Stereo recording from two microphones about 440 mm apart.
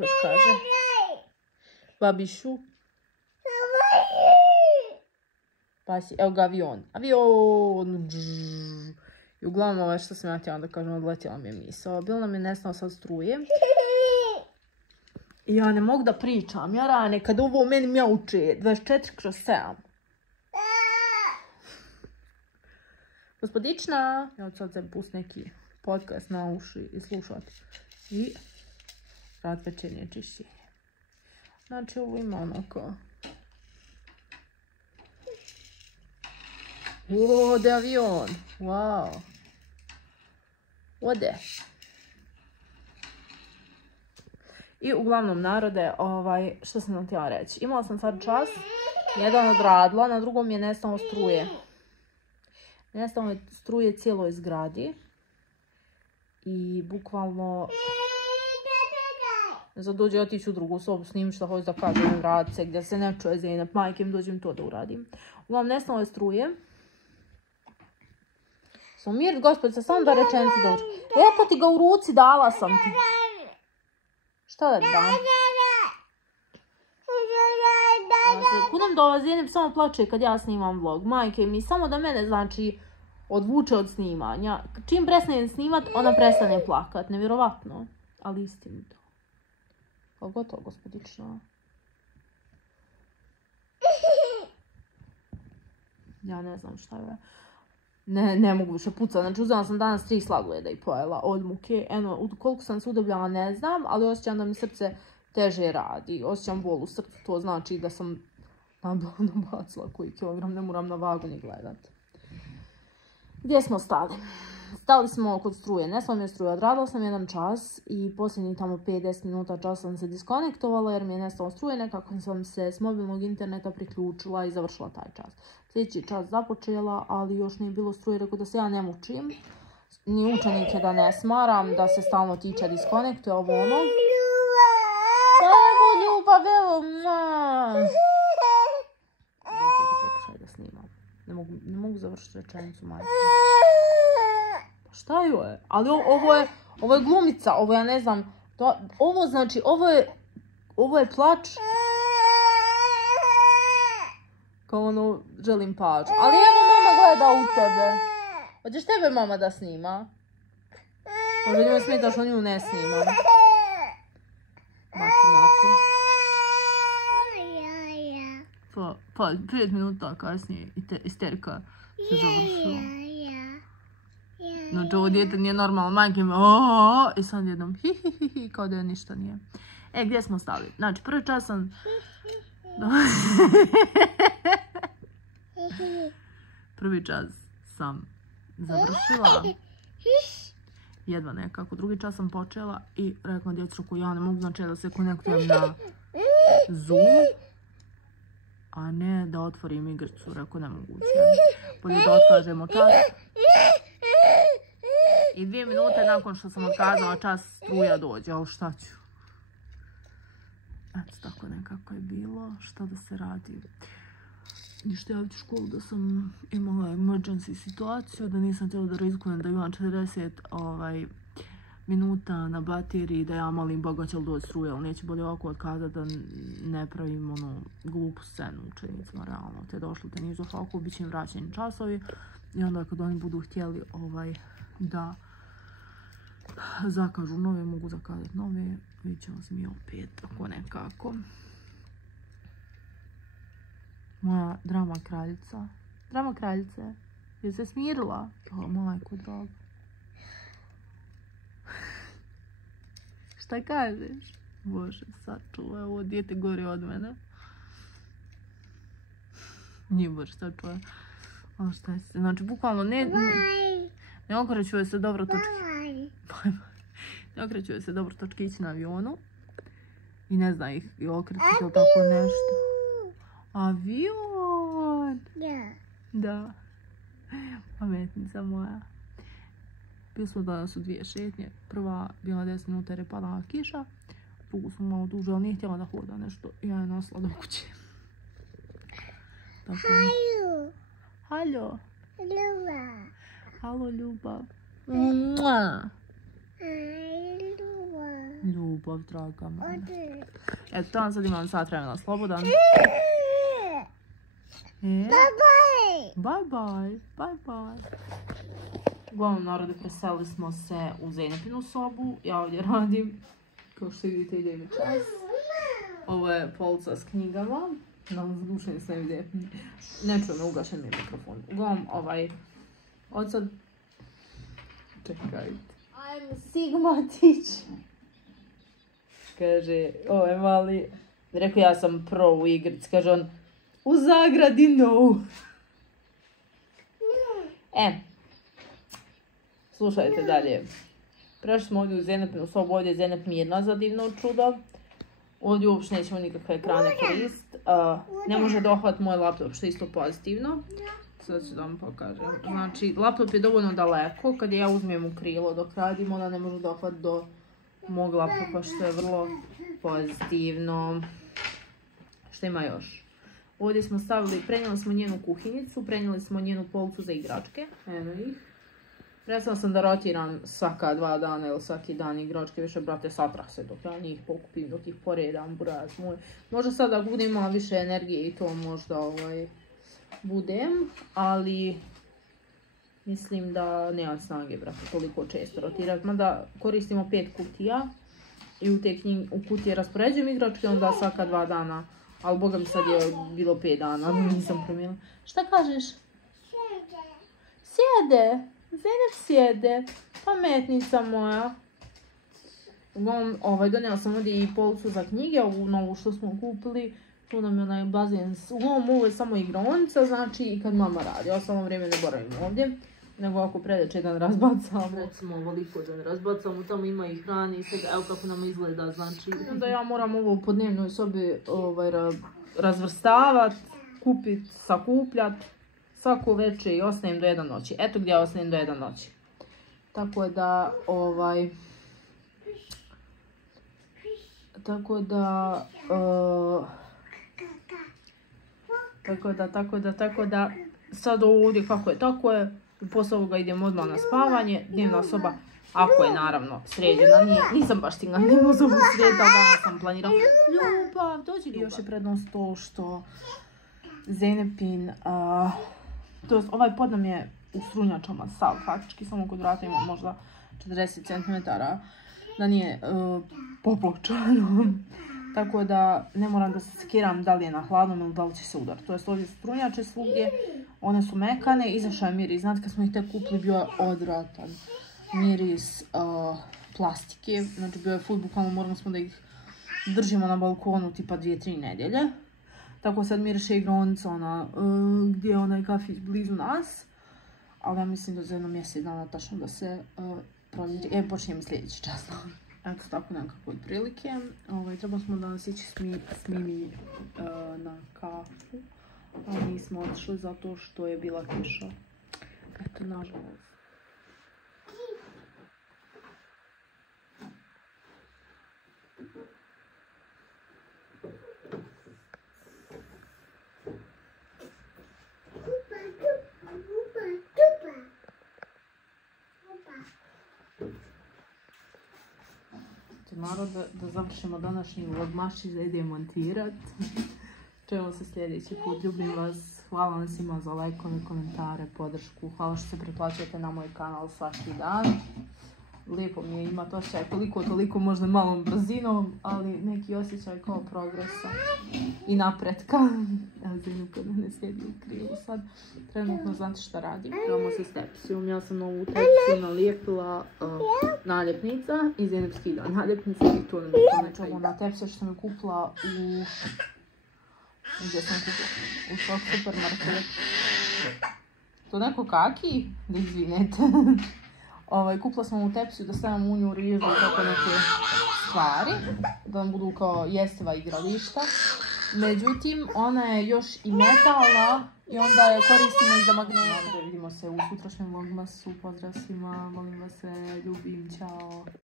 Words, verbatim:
розкаже. Бабі Шу. Pasi, evo ga avion. Avion! Džž. I uglavnom ovo što sam ja htjela da kažem, odletjela mi je misao. Bilo nam je nestalo sad struje. I ja ne mogu da pričam. Ja rane, kad ovo meni mjauče dvadeset četiri kroz sedam. Gospodična! Ja ću sad se pust neki podcast na uši i slušati. I rad večernje čišćenje. Znači ovo ima ono kao... O, da je avion. Wow. Ode. I uglavnom narode, ovaj, što sam vam htjela reći. Imala sam sad čas, jedan odradila, na drugom je nestalo struje. Nestalo je struje cijeloj zgradi. I bukvalno... Sad dođe otići u drugu sobu, snimim što hoću da kažem, radit se gdje se ne čuje Zeynep, majkem, dođem to da uradim. Uglavnom, nestalo je struje. Samo mir, gospodice, samo da rečenicu dobro. Eto ti ga u ruci, dala sam ti. Šta da ti dam? Kudem dolazi, Zeynep samo plače kad ja snimam vlog. Majke mi, samo da mene, znači, odvuče od snimanja. Čim prestanem snimat, ona prestane plakat. Nevjerovatno, ali istinito. Ali gotovo, gospodično. Ja ne znam šta je. Ne, ne mogu više pucati. Znači, uzela sam danas tri sladoleda i pojela od muke. Eno, koliko sam se udobljala ne znam, ali osjećam da mi srce teže radi. Osjećam bol u srcu, to znači da sam nabacila koji kilogram, ne moram na vagu ni gledat. Gdje smo stali? Stali smo kod struje, ne sam je struje, odradila sam jedan čas i posljednjih tamo pet do deset minuta čas sam se diskonektovala jer mi je nestalo struje, nekako sam se s mobilnog interneta priključila i završila taj čas. Sljedeći čas započela, ali još nije bilo struje, rekao da se ja ne mučim, ni učenike da ne smaram, da se stalno tiče diskonektuje, ovo ono. Evo ljubav, evo, ma! Ja se ti pokušaj da snimam, ne mogu, ne mogu završiti rečenicu majke. Šta je? Ali ovo je, ovo je glumica, ovo ja ne znam, to, ovo znači, ovo je, ovo je plač. Kao ono, želim pažnju. Ali evo mama gleda u tebe. Hoćeš tebe mama da snima? Może nie smetaš, on ju ne snimam. Mati, mati. Pa, pa pet minuta kasnije isterika se završila. Znači ovo dijete nije normalno, majke mi ooo i sad jednom hi hi hi hi kao da je ništa nije. E, gdje smo stali? Znači, prvi čas sam... Prvi čas sam završila. Jedva nekako. Drugi čas sam počela i rekla dječaku ja ne mogu znači da se konektujem na Zoom, a ne da otvorim igricu. Rekao nemoguće. Bolje da otkažemo čas. I dvije minute nakon što sam otkazala čas struja dođe, ali šta ću? Eto, tako nekako je bilo. Šta da se radi? Ništa, ja u školu da sam imala emergency situaciju, da nisam htjela da rizikujem da imam četrdeset ovaj, minuta na bateriji, da ja molim Boga će li doći struja, ali neće bolje ovako otkazati da ne pravim ono glupu scenu učenicima, realno. Te došli, te nisu falko, bit će im vraćeni časovi i onda kad oni budu htjeli ovaj, da zakažu nove, mogu zakazati nove, vidjet ćemo se mi opet, tako nekako. Moja drama kraljica. Drama kraljice. Je se smirila? O, majko drago. Šta kažeš? Bože, sačuvaj, ovo dijete gori od mene. Nije baš sačuvaj. Ali šta je se? Znači, bukvalno ne... Ne okrećuje se dobro točki. Ne okrećuje se dobro točkići na avionu. I ne zna ih i okrećiti ili tako nešto. Avion! Da. Da. Pametnica moja. Bili smo danas u dvije šetnje. Prva bila deset minuta jer je padala kiša. Drugu smo malo duže, ali nije htjela da hoda nešto. I ja je nosila do kuće. Halo! Halo! Ljubav! Halo, ljubav! Mua! Ljubav, draga moja. Eto, tamo sad imam sat vremena slobodan. Bye bye. Bye bye. Bye bye. Uglavnom, narode, preselili smo se u Zeynepinu sobu. Ja ovdje radim. Kao što vidite, ide mi čas. Ovo je polica s knjigama. Nam zgušeni se ne vide. Ne čujem, ugašen mi je mikrofon. Uglavnom, ovaj... Od sad... Čekajte. I'm Sigma teacher. Kaže, ovaj mali... Rekao, ja sam pro u igrici. Kaže on, u zagradi no. E. Slušajte dalje. Prešli smo ovdje u Zeynepinu sobu. Ovdje je Zeynep mirna za divno čudo. Ovdje uopšte nećemo nikakve ekrane koristiti. Uh, ne može dohvat moj laptop, što je isto pozitivno. Sad ću da vam pokažem. Znači, laptop je dovoljno daleko. Kad ja uzmem u krilo dok radim, onda ne može dohvat do mog laptopa, što je vrlo pozitivno. Što ima još? Ovdje smo stavili, prenijeli smo njenu kuhinjicu, prenijeli smo njenu policu za igračke. Eno ih. Rekla sam da rotiram svaka dva dana ili svaki dan igračke, više brate satra se dok ja njih pokupim, dok ih poredam, buraz moj. Možda sad da budem imala više energije i to možda ovaj, budem, ali mislim da nemam snage, brate, toliko često rotirati. Mada koristimo pet kutija i u te knjige, u kutije raspoređujem igračke, onda svaka dva dana, ali boga mi sad je bilo pet dana, nisam promijenila. Šta kažeš? Sjede. Sjede? Zeynep sjede, pametnica moja. Uglavnom, ovaj, donijela sam ovdje i policu za knjige, ovu novu što smo kupili. Tu nam je onaj bazen. Uglavnom, ovo je samo igraonica, znači i kad mama radi. Ostalo vrijeme ne boravim ovdje, nego ako predeče jedan razbacamo. Recimo ovoliko jedan razbacamo, tamo ima i hrane i svega, evo kako nam izgleda, znači. Onda ja moram ovo po dnevnoj sobi ovaj, razvrstavati, kupiti, sakupljati. Svako večer i ostajem do jedan noći. Eto gdje ja ostajem do jedan noći. Tako da, ovaj... Tako da... Uh, tako da, tako da, tako da... Sad ovdje kako je, tako je. Posle ovoga idem odmah na spavanje. Dnevna soba, ako je naravno sređena. Nije, nisam baš stigla dnevnu sobu srediti, ali danas sam planirala. Ljubav, dođi ljubav. Još je prednost to što Zeynepin... Uh, To jest, ovaj pod nam je u strunjačama sav, faktički, samo kod vrata ima možda četrdeset centimetara, da nije uh, popločano. Tako da ne moram da se sekiram da li je na hladnom ili da li će se udariti. To jest, ovdje su strunjače svugdje, one su mekane, izašao je miris. Znate, kad smo ih tek kupili, bio je odvratan miris uh, plastike. Znači, bio je ful, bukvalno morali smo da ih držimo na balkonu tipa dvije tri nedjelje. Tako sad miriše igraonica, ona, uh, gdje je onaj kafić blizu nas. Ali ja mislim da za jedno mjesec dana tačno da se uh, provjeri. E, počinjem sljedeći čas. Eto tako nekako od prilike. Ovaj, trebali smo danas ići s, mi, s Mimi uh, na kafu. Ali nismo otišli zato što je bila kiša. Eto, nažalost. Narod, da, da završimo današnji vlogmašić, da idem montirat. Čujemo se sljedeći put, ljubim vas. Hvala vam svima za lajkove, komentare, podršku. Hvala što se pretplaćujete na moj kanal svaki dan. Lijepo mi je imati osjećaj toliko, toliko, možda malom brzinom, ali neki osjećaj kao progresa i napretka. Ja znam kad ne sjedi u krilu sad. Trenutno znate šta radim. Trebamo se s tepsijom. Ja sam ovu tepsiju nalijepila uh, naljepnica i Zeynep skida naljepnica i to ne mi na tepsiju što sam je kupila u... Gdje sam kupila? U svog supermarketu. To neko kaki? Da izvinete. Ovaj, kupila sam u tepsiju da stavim u nju rižu kako neke stvari, da nam budu kao jestiva igrališta. Međutim, ona je još i metalna i onda je koristimo i za magnete. Vidimo se u sutrašnjem vlogmasu, pozdrav svima, molim vas se, ljubim, čao.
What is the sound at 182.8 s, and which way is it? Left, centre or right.
A woman's voice, centre.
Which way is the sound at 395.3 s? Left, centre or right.
Centre.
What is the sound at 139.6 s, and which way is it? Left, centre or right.
Cat, centre.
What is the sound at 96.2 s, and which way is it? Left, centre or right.
Speech, centre.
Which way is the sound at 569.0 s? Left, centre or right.
Centre.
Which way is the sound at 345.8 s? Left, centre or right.
Centre.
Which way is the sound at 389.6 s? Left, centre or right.
Centre.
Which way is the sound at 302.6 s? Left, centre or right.
Centre.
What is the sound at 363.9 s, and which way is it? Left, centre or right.
Speech, left.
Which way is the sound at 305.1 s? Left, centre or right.
Centre.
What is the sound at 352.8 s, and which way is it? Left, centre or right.
A woman's voice, centre.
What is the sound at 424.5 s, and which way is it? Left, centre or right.
Speech, centre.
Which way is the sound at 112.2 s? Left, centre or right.
Centre.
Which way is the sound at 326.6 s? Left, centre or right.
Centre.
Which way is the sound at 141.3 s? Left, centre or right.
Centre.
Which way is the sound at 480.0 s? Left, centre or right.
Centre.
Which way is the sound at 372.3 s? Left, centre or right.
Centre.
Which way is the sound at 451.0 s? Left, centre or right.
Centre.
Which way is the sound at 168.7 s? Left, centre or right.
Centre.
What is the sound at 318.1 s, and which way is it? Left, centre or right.
A woman's voice, centre.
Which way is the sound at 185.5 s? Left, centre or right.
Right.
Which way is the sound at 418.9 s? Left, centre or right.
Right.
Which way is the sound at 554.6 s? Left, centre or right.
Centre.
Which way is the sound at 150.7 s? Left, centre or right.
Centre.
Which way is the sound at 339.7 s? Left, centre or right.
Centre.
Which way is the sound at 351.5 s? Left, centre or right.
Left.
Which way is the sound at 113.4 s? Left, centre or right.
Centre.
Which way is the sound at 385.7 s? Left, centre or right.
Centre.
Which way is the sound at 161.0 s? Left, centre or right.
Centre.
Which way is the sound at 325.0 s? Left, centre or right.
Centre.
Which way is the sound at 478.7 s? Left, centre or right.
Centre.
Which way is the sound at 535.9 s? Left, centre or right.
Centre.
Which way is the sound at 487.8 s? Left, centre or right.
Centre.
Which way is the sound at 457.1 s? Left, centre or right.
Centre.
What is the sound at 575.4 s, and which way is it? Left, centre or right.
A child's voice, centre.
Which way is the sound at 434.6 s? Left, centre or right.
Centre.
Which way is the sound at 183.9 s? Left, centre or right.
Centre.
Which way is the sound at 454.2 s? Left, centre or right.
Centre.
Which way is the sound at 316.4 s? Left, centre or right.
Left.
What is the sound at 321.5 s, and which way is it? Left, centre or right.
Speech, centre.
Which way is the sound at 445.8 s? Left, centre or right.
Centre.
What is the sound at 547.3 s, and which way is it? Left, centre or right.
A child's voice, centre.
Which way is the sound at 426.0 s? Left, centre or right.
Centre.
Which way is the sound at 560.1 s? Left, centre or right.
Right.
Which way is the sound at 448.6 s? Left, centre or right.
Centre.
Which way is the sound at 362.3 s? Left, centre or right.
Centre.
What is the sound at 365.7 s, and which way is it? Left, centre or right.
Speech, centre.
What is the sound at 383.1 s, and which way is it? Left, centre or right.
Speech, centre.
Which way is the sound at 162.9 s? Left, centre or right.
Centre.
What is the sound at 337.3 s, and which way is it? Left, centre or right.
Babbling, centre.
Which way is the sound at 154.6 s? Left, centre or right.
Centre.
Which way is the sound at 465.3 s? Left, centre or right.
Centre.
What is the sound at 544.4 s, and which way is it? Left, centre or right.
Speech, centre.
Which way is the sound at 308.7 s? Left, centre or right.
Centre.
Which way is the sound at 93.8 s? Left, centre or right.
Centre.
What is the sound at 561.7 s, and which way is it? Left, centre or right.
Speech, centre.